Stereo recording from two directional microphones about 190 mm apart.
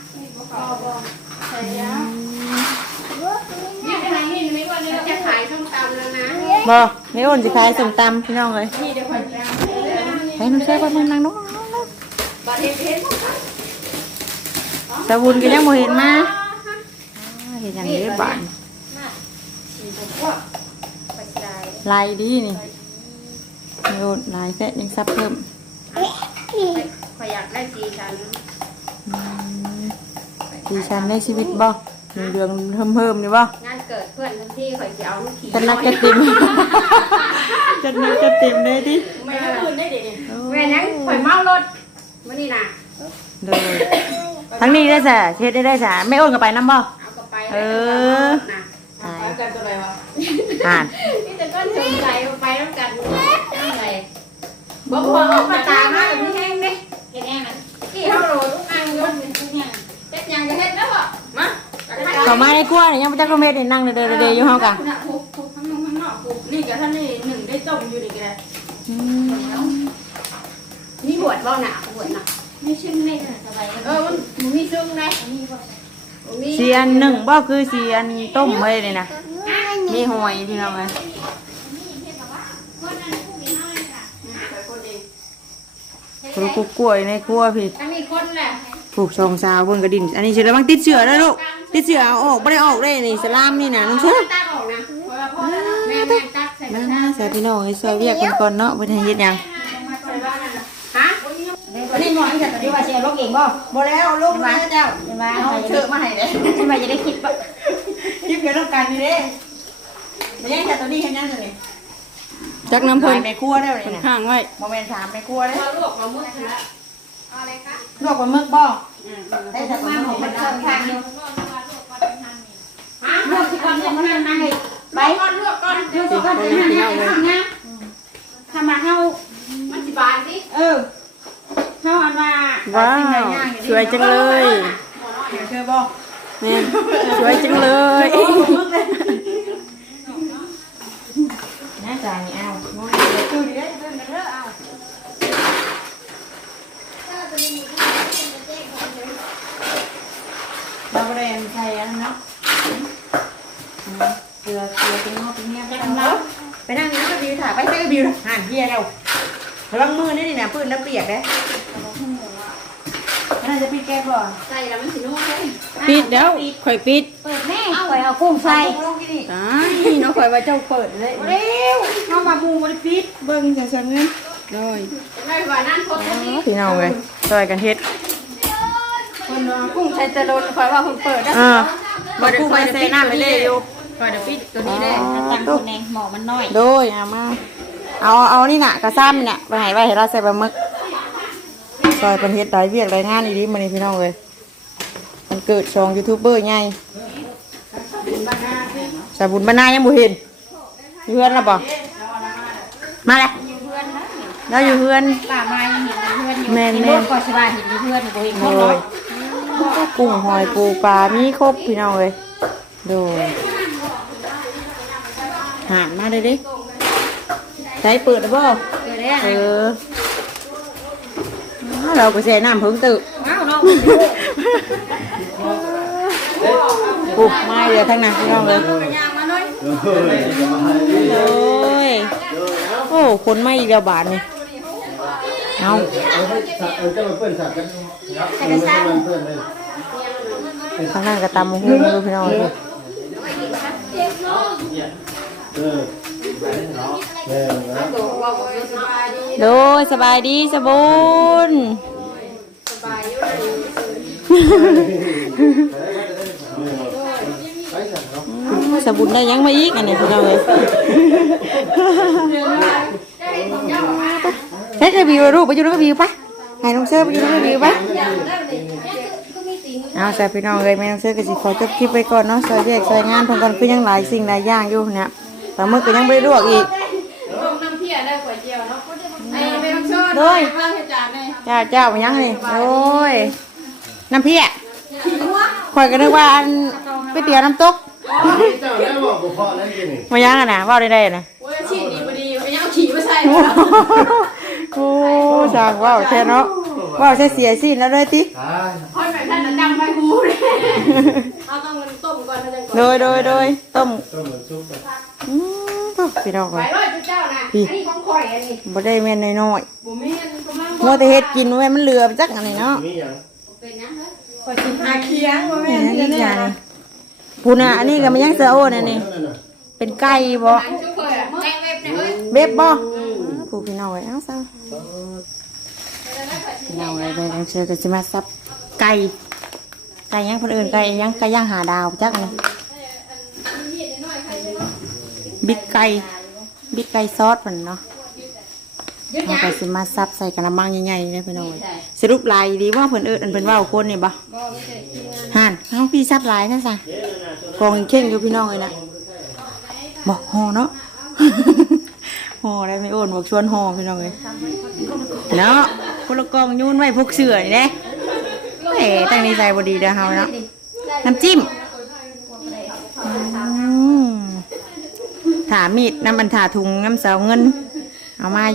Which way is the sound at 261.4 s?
30° left (ahead or behind).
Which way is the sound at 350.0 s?
25° right (ahead or behind).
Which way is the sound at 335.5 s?
40° right (ahead or behind).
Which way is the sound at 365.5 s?
50° right (ahead or behind).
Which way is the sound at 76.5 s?
Centre (ahead or behind).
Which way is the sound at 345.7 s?
40° right (ahead or behind).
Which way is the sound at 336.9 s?
25° right (ahead or behind).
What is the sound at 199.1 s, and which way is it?
Speech, 5° right (ahead or behind).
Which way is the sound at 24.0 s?
30° left (ahead or behind).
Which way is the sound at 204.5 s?
5° right (ahead or behind).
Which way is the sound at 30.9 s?
20° left (ahead or behind).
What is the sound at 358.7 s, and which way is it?
A woman's voice, 45° right (ahead or behind).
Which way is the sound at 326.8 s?
10° right (ahead or behind).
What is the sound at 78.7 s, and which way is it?
A woman's voice, 5° left (ahead or behind).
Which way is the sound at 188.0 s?
15° right (ahead or behind).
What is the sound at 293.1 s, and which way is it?
A woman's voice, 15° right (ahead or behind).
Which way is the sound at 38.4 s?
35° left (ahead or behind).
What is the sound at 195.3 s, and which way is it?
Speech, 25° right (ahead or behind).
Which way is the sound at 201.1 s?
10° left (ahead or behind).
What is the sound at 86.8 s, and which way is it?
Speech, 10° left (ahead or behind).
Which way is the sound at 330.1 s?
35° right (ahead or behind).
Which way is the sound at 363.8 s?
30° right (ahead or behind).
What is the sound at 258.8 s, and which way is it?
A woman's voice, 30° left (ahead or behind).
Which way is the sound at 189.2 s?
5° left (ahead or behind).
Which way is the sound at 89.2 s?
30° right (ahead or behind).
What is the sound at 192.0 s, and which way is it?
Speech, 15° right (ahead or behind).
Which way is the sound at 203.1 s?
5° left (ahead or behind).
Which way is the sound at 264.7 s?
5° right (ahead or behind).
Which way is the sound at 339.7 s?
15° right (ahead or behind).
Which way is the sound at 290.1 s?
Centre (ahead or behind).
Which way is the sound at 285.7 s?
5° right (ahead or behind).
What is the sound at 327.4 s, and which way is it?
Speech, 20° right (ahead or behind).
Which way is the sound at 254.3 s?
20° left (ahead or behind).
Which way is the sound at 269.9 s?
5° right (ahead or behind).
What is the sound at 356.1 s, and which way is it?
Speech, 55° right (ahead or behind).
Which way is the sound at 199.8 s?
15° left (ahead or behind).